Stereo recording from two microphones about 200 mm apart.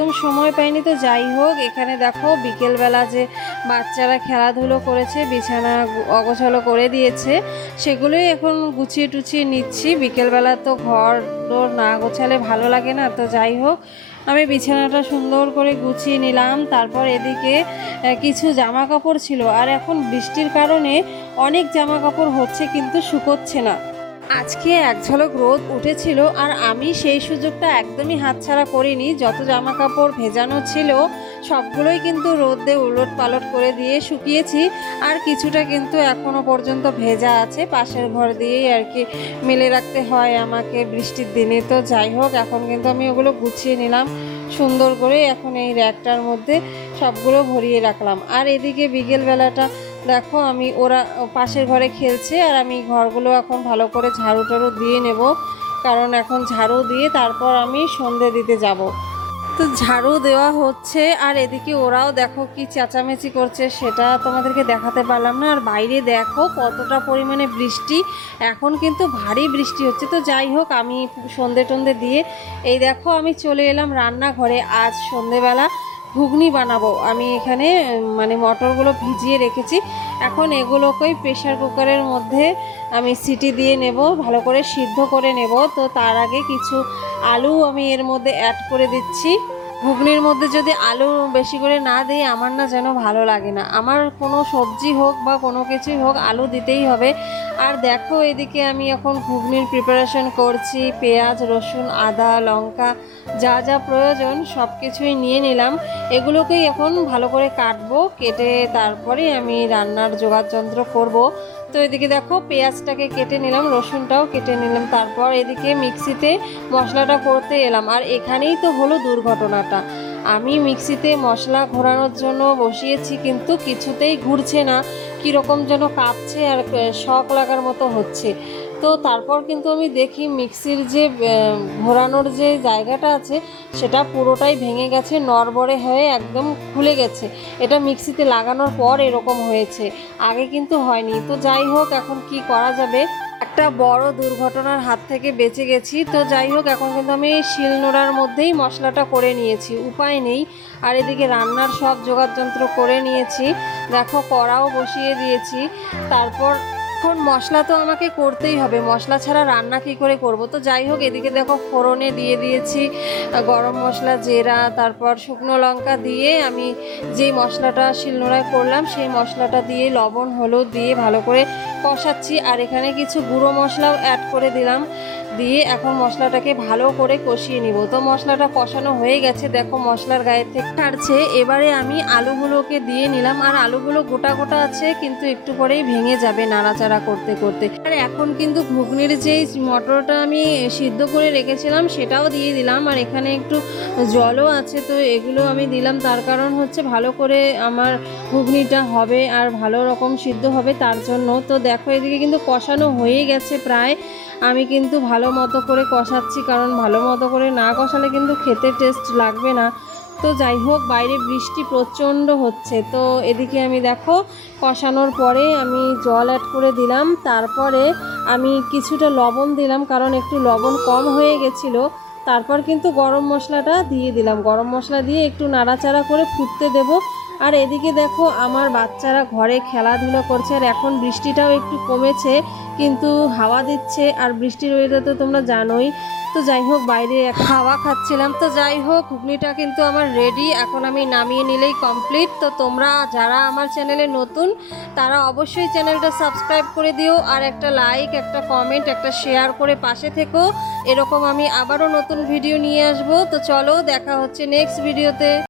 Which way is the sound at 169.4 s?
40° left (ahead or behind).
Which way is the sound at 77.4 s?
40° left (ahead or behind).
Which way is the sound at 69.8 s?
40° left (ahead or behind).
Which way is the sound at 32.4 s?
45° left (ahead or behind).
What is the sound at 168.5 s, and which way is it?
Speech, centre (ahead or behind).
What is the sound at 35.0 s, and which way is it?
Speech, 50° left (ahead or behind).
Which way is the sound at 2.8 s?
35° left (ahead or behind).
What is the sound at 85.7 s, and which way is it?
Speech, 35° left (ahead or behind).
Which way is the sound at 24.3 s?
50° left (ahead or behind).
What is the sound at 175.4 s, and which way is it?
A woman's voice, 40° left (ahead or behind).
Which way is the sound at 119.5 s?
35° left (ahead or behind).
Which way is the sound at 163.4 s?
45° left (ahead or behind).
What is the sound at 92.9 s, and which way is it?
Speech, 40° left (ahead or behind).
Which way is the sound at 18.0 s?
45° left (ahead or behind).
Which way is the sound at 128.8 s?
30° left (ahead or behind).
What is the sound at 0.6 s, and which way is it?
A woman's voice, 45° left (ahead or behind).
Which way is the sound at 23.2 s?
40° left (ahead or behind).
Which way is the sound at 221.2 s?
30° left (ahead or behind).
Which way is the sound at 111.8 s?
40° left (ahead or behind).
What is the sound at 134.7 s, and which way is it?
A woman's voice, 30° left (ahead or behind).